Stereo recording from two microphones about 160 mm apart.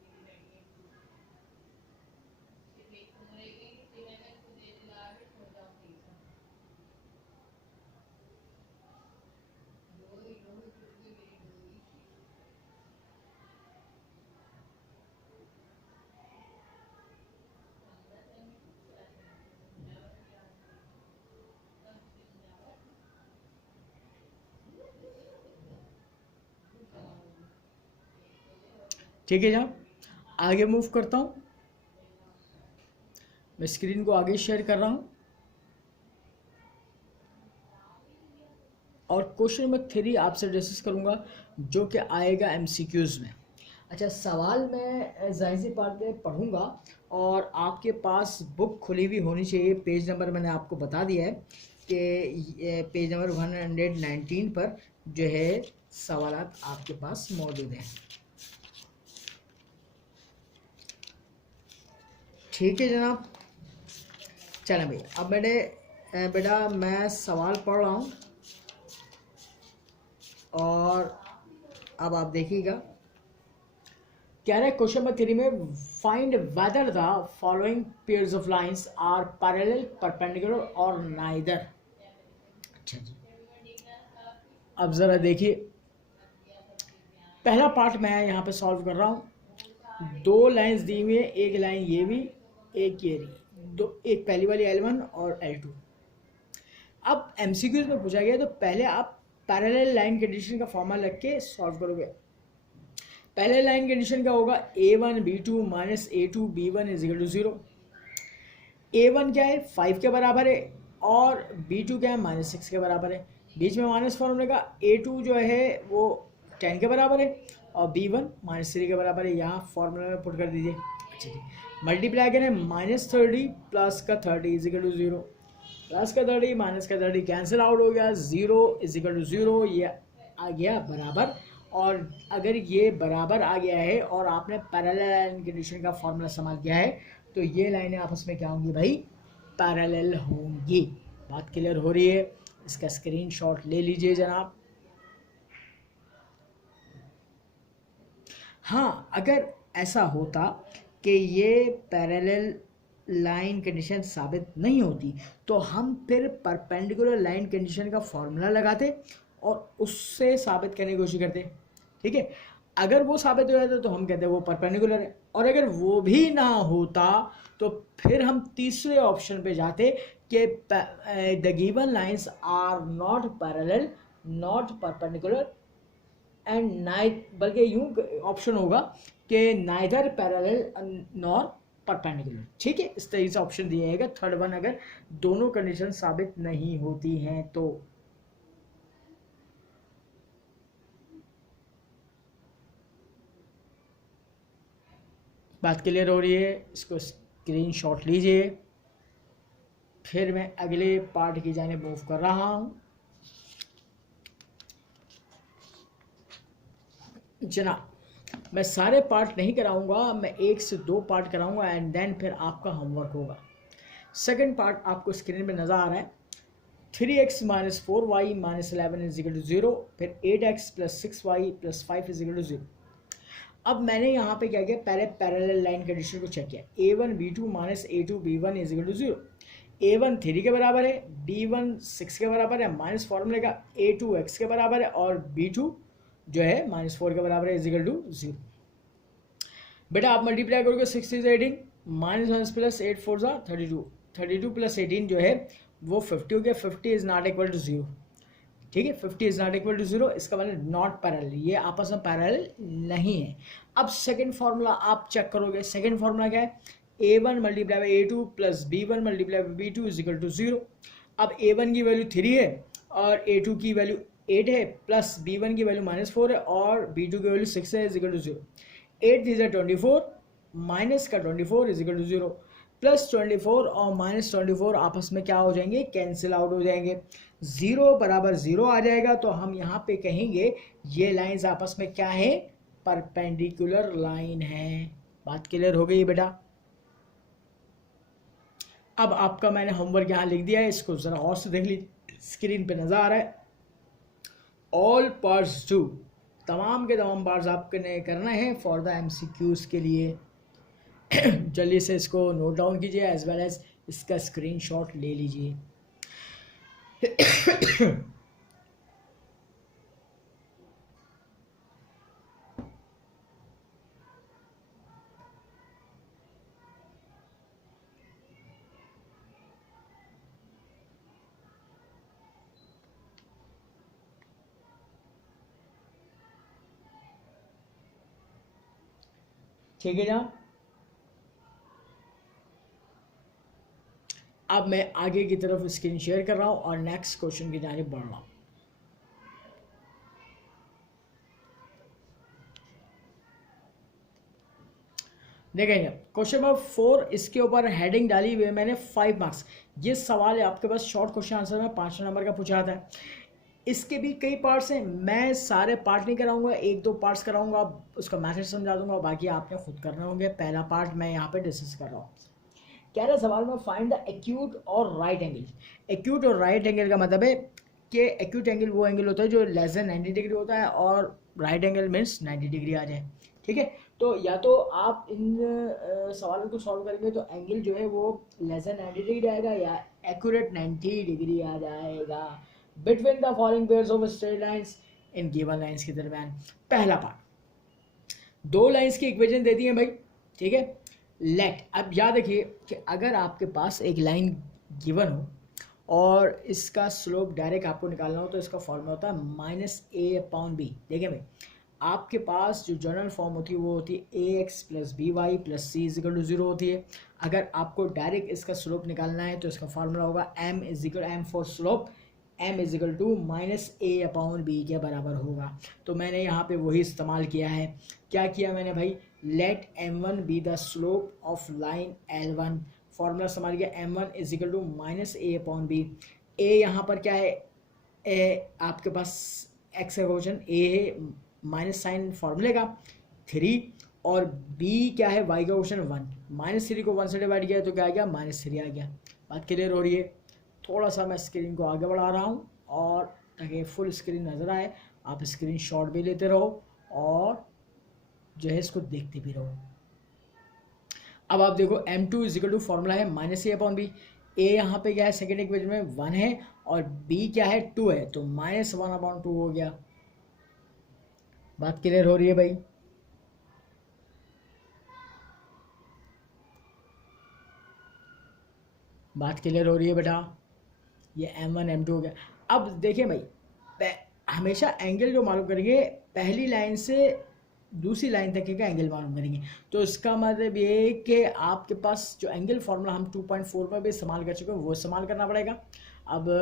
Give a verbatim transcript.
ठीक है जनाब, आगे मूव करता हूँ। मैं स्क्रीन को आगे शेयर कर रहा हूँ और क्वेश्चन नंबर थ्री आपसे डिस्कस करूँगा जो कि आएगा एमसीक्यूज़ में। अच्छा, सवाल मैं जाहिर सी बात में पढ़ूँगा और आपके पास बुक खुली हुई होनी चाहिए। पेज नंबर मैंने आपको बता दिया है कि page number one hundred nineteen पर जो है सवालात आपके पास मौजूद हैं। ठीक है जनाब, चलें भाई, अब मैंने बेटा मैं सवाल पढ़ रहा हूँ और अब आप देखिएगा। कह रहे क्वेश्चन नंबर थ्री में find whether the following pairs of lines are parallel, perpendicular और नाइदर। अच्छा जी, अब ज़रा देखिए, पहला पार्ट मैं यहाँ पे सॉल्व कर रहा हूँ। दो लाइंस दी हुई है, एक लाइन ये भी, एक ये रही, दो, एक पहली वाली एल वन और एल टू। अब एमसीक्यूज में पूछा गया तो पहले आप पैरेलल लाइन कंडीशन का फॉर्मूला लग के सॉल्व करोगे। पहले लाइन कंडीशन क्या होगा, ए one B to minus A to be one is equal to zero. A one क्या है, फाइव के बराबर है और बी टू क्या है, माइनस सिक्स के बराबर है। बीच में माइनस फॉर्मूले का ए टू जो है वो टेन के बराबर है और बी वन माइनस थ्री के बराबर है। यहाँ फॉर्मूला में पुट कर दीजिए। अच्छा जी, मल्टीप्लाई करें, माइनस थर्टी प्लस का thirty is equal to zero, plus का थर्टी माइनस का थर्टी कैंसिल आउट हो गया, zero is equal to zero, ये आ गया बराबर। और अगर ये बराबर आ गया है और आपने पैरेलल लाइन कंडीशन का फॉर्मूला इस्तेमाल किया है तो ये लाइनें आपस में क्या होंगी भाई, पैरेलल होंगी। बात क्लियर हो रही है? इसका स्क्रीनशॉट ले लीजिए जनाब। हाँ, अगर ऐसा होता कि ये पैरेलल लाइन कंडीशन साबित नहीं होती तो हम फिर परपेंडिकुलर लाइन कंडीशन का फॉर्मूला लगाते और उससे साबित करने की कोशिश करते। ठीक है, अगर वो साबित हो जाता तो हम कहते हैं वो परपेंडिकुलर है, और अगर वो भी ना होता तो फिर हम तीसरे ऑप्शन पे जाते कि the given lines are not parallel, not perpendicular and night, बल्कि यूं ऑप्शन होगा कि नाइदर पैरेलल नॉर परपेंडिकुलर। ठीक है, इस तरीके से ऑप्शन दिया जाएगा थर्ड वन, अगर दोनों कंडीशन साबित नहीं होती हैं तो। बात क्लियर हो रही है? इसको स्क्रीनशॉट लीजिए। फिर मैं अगले पार्ट की जाने मूव कर रहा हूं जनाब। मैं सारे पार्ट नहीं कराऊंगा, मैं एक से दो पार्ट कराऊंगा एंड देन फिर आपका होमवर्क होगा। सेकंड पार्ट आपको स्क्रीन पे नज़र आ रहा है। Three x minus four Y minus eleven is equal to zero, फिर eight x plus six Y plus five is equal to zero. अब मैंने यहाँ पे क्या किया, पहले पैरेलल लाइन कंडीशन को चेक किया। ए one B to minus A to be one is equal to zero. A one three के बराबर है, बी वन सिक्स के बराबर है, माइनस फॉर्मूले का ए टू एक्स के बराबर है और बी टू जो है माइनस फोर के बराबर है इज इक्वल टू जीरो। बेटा आप मल्टीप्लाई करोगे, six is eighteen, minus one plus eight four जा thirty two, thirty two plus eighteen जो है वो फिफ्टी हो गया, fifty is not equal to zero. ठीक है, fifty is not equal to zero, इसका मतलब नॉट पैरेलल, ये आपस में पैरेलल नहीं है। अब सेकंड फार्मूला आप चेक करोगे, सेकंड फार्मूला क्या है, ए one multiply by A two plus B one multiply by B two is equal to zero. अब ए वन की वैल्यू थ्री है और ए टू की वैल्यू एट है, प्लस बी वन की वैल्यू माइनस फोर है और बी टू की वैल्यू सिक्स है, is equal to zero. Eight is twenty four, minus का twenty four is equal to zero, plus twenty four और minus twenty four आपस में क्या हो जाएंगे, कैंसिल आउट हो जाएंगे, जीरो बराबर जीरो आ जाएगा। तो हम यहाँ पे कहेंगे ये लाइंस आपस में क्या है, परपेंडिकुलर लाइन है। बात क्लियर हो गई बेटा। अब आपका मैंने होमवर्क यहाँ लिख दिया है, इसको जरा और से देख लीजिए, स्क्रीन पे नजर आ रहा है। ऑल पार्ट्स टू, तमाम के तमाम पार्ट्स आपने करना है फॉर द एमसीक्यूज के लिए। जल्दी से इसको नोट डाउन कीजिए, एज वेल एज इसका स्क्रीनशॉट ले लीजिए। ठीक है ना, अब मैं आगे की तरफ स्क्रीन शेयर कर रहा हूं और नेक्स्ट क्वेश्चन की जानिब बढ़ रहा हूं। देखेंगे क्वेश्चन नंबर फोर, इसके ऊपर हेडिंग डाली हुई है मैंने फाइव मार्क्स। ये सवाल है आपके पास शॉर्ट क्वेश्चन आंसर में पाँच नंबर का पूछा जाता है। इसके भी कई पार्ट्स हैं, मैं सारे पार्ट नहीं कराऊंगा, एक दो पार्ट्स कराऊंगा, उसका मैथड समझा दूंगा, बाकी आपने खुद करने होंगे। पहला पार्ट मैं यहाँ पे डिस्कस कर रहा हूँ। कह रहा सवाल में फाइंड द एक्यूट और राइट एंगल। एक्यूट और राइट एंगल का मतलब है कि एक्यूट एंगल वो एंगल होता है जो लेस देन नाइन्टी डिग्री होता है और right angle means ninety degree आ जाए। ठीक है, तो या तो आप इन सवालों को सॉल्व करेंगे तो एंगल जो है वो लेस देन नाइन्टी डिग्री आएगा या एक्यूरेट नाइन्टी डिग्री आ जाएगा। Between the following pairs of straight lines in given lines के दरमियान। पहला पार्ट, दो लाइंस की इक्वेशन दे दी है भाई। ठीक है, लेट, अब याद रखिए कि अगर आपके पास एक लाइन गिवन हो और इसका स्लोप डायरेक्ट आपको निकालना हो तो इसका फॉर्मूला होता है माइनस ए अपॉन बी। देखिए भाई, आपके पास जो जनरल फॉर्म होती है वो होती है ए x plus B Y plus C is equal to zero होती है। अगर आपको डायरेक्ट इसका स्लोप निकालना है तो इसका फॉर्मूला होगा M is equal M for slope, M is equal to minus A upon B के बराबर होगा। तो मैंने यहाँ पे वही इस्तेमाल किया है। क्या किया मैंने भाई, late M one be the slope of line L one, formula इस्तेमाल किया M one is equal to minus A upon B. ए यहाँ पर क्या है, ए आपके पास एक्स का क्वेश्चन ए है माइनस साइन फॉर्मूले का थ्री और बी क्या है वाई का क्वेश्चन वन, माइनस थ्री को वन से डिवाइड किया तो क्या आ गया माइनस थ्री आ गया। बात क्लियर हो रही है। थोड़ा सा मैं स्क्रीन को आगे बढ़ा रहा हूँ और ताकि फुल स्क्रीन नज़र आए, आप स्क्रीन शॉट भी लेते रहो और जो है इसको देखते भी रहो। अब आप देखो M two is equal to formula है माइनस ए अपॉन बी। ए यहाँ पे क्या है सेकेंड इक्वेशन में वन है और बी क्या है टू है, तो माइनस वन अपॉन टू हो गया। बात क्लियर हो रही है भाई। बात क्लियर हो रही है बेटा। ये एम वन एम टू हो गया। अब देखिए भाई, हमेशा एंगल जो मालूम करेंगे पहली लाइन से दूसरी लाइन तक का एंगल मालूम करेंगे। तो इसका मतलब ये कि आपके पास जो एंगल फार्मूला हम टू पॉइंट फोर पर भी इस्तेमाल कर चुके हैं वो इस्तेमाल करना पड़ेगा। अब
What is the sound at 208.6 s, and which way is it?
Speech, 55° left (ahead or behind).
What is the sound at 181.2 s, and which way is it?
Speech, 60° left (ahead or behind).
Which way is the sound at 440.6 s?
60° left (ahead or behind).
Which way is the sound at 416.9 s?
55° left (ahead or behind).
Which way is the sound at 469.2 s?
60° left (ahead or behind).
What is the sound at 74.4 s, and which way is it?
Speech, 50° left (ahead or behind).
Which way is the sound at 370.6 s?
65° left (ahead or behind).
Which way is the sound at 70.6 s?
70° left (ahead or behind).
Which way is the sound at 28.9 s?
60° left (ahead or behind).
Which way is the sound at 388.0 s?
55° left (ahead or behind).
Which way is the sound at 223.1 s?
65° left (ahead or behind).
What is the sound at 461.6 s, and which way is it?
Speech, 65° left (ahead or behind).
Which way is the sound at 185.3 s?
65° left (ahead or behind).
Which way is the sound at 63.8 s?
40° left (ahead or behind).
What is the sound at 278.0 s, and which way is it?
Speech, 60° left (ahead or behind).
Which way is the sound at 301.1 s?
60° left (ahead or behind).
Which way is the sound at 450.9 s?
55° left (ahead or behind).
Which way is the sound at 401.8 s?
50° left (ahead or behind).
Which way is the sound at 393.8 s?
65° left (ahead or behind).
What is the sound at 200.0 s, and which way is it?
Speech, 55° left (ahead or behind).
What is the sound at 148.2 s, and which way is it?
Speech, 60° left (ahead or behind).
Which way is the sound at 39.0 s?
60° left (ahead or behind).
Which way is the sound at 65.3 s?
65° left (ahead or behind).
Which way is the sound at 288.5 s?
60° left (ahead or behind).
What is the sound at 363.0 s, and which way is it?
Speech, 40° left (ahead or behind).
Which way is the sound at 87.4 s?
50° left (ahead or behind).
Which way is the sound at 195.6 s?
60° left (ahead or behind).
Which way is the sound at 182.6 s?
40° left (ahead or behind).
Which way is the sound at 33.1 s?
60° left (ahead or behind).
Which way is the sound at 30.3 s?
60° left (ahead or behind).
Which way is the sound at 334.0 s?
60° left (ahead or behind).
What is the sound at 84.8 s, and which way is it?
Speech, 65° left (ahead or behind).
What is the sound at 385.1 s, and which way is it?
Speech, 60° left (ahead or behind).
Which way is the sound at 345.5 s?
60° left (ahead or behind).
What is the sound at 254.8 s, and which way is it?
Speech, 60° left (ahead or behind).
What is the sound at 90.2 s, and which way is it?
Speech, 55° left (ahead or behind).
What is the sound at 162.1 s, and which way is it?
Speech, 65° left (ahead or behind).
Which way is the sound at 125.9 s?
40° left (ahead or behind).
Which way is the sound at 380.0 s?
50° left (ahead or behind).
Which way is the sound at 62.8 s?
60° left (ahead or behind).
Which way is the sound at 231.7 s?
50° left (ahead or behind).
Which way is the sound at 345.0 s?
60° left (ahead or behind).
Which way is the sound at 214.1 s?
60° left (ahead or behind).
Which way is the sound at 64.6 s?
65° left (ahead or behind).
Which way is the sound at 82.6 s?
65° left (ahead or behind).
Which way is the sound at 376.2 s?
35° left (ahead or behind).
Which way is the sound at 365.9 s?
65° left (ahead or behind).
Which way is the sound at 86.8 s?
55° left (ahead or behind).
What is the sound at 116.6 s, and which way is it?
Speech, 55° left (ahead or behind).